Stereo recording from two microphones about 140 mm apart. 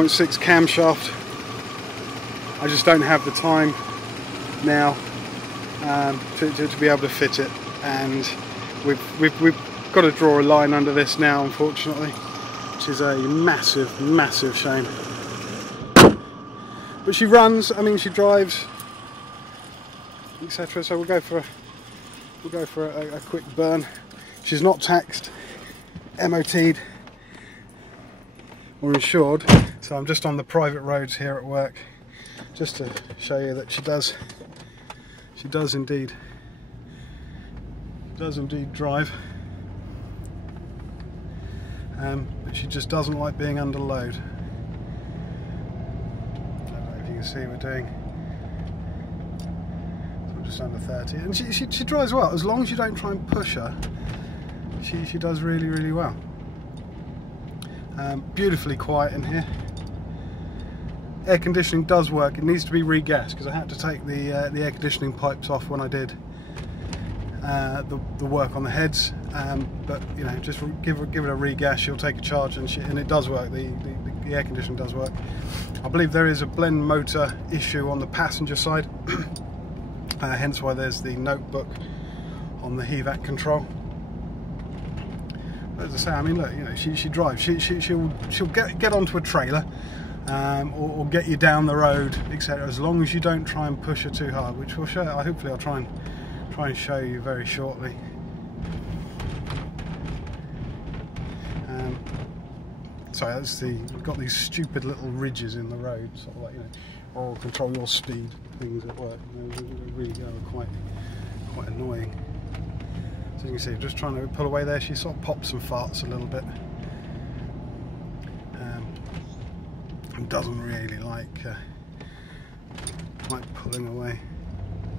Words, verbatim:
point six camshaft. I just don't have the time now um, to, to, to be able to fit it, and we've, we've, we've got to draw a line under this now, unfortunately, which is a massive, massive shame. But she runs, I mean she drives, et cetera. So we'll go for a, we'll go for a, a quick burn. She's not taxed, M O T'd or insured, so I'm just on the private roads here at work, just to show you that she does, she does indeed, does indeed drive. Um, but she just doesn't like being under load. See, we're doing so just under thirty, and she, she, she drives well. As long as you don't try and push her, she, she does really really well. Um, beautifully quiet in here. Air conditioning does work. It needs to be re-gassed because I had to take the uh, the air conditioning pipes off when I did uh, the, the work on the heads, um, but you know, just give, give it a re-gas, she'll take a charge, and, she, and it does work. The, the, the air conditioning does work. I believe there is a blend motor issue on the passenger side, uh, hence why there's the notebook on the HEVAC control. But as I say, I mean, look, you know, she she drives. She she she'll she'll get get onto a trailer, um, or, or get you down the road, et cetera. As long as you don't try and push her too hard, which we'll show. Hopefully, I'll try and try and show you very shortly. Um, Sorry, that's the, we've got these stupid little ridges in the road, sort of like, you know, or control your speed things at work. You know, they really go quite, quite annoying. So you can see, just trying to pull away there, she sort of pops and farts a little bit, um, and doesn't really like, uh, like pulling away.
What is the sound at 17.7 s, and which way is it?
Speech, 20° left (ahead or behind).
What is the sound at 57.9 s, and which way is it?
Speech, 25° left (ahead or behind).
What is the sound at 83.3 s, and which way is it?
Speech, 30° left (ahead or behind).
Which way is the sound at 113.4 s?
20° left (ahead or behind).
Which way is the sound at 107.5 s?
40° left (ahead or behind).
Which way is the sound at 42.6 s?
15° left (ahead or behind).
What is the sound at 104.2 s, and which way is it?
Speech, 20° left (ahead or behind).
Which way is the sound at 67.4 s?
20° left (ahead or behind).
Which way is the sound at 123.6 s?
20° left (ahead or behind).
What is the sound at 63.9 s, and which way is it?
Speech, 20° left (ahead or behind).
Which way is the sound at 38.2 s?
35° left (ahead or behind).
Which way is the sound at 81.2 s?
30° left (ahead or behind).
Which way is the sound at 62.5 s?
25° left (ahead or behind).